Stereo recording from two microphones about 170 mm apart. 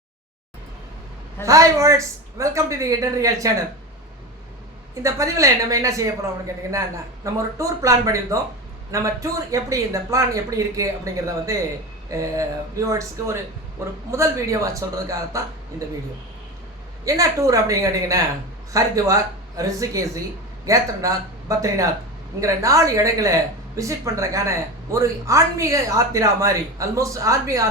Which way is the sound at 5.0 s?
20° right (ahead or behind).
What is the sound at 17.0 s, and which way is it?
A woman's voice, 20° right (ahead or behind).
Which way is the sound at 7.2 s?
20° right (ahead or behind).